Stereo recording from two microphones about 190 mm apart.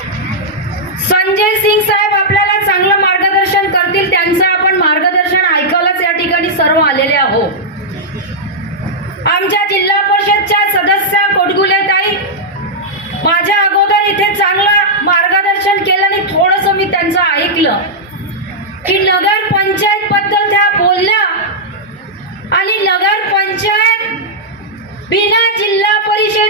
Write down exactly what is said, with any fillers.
संजय सिंग साहेब आपल्याला चांगलं मार्गदर्शन करतील, त्यांचं आपण मार्गदर्शन ऐकायलाच या ठिकाणी सर्व आलेले आहोत. आमच्या जिल्हा परिषदच्या सदस्य कोटगुलेताई माझ्या अगोदर इथे चांगलं मार्गदर्शन केलं आणि थोडंसं मी त्यांचं ऐकलं की नगर पंचायत बद्दल त्या बोलल्या आणि नगर पंचायत बिना जिल्हा परिषद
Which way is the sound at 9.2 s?
65° left (ahead or behind).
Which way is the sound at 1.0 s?
70° left (ahead or behind).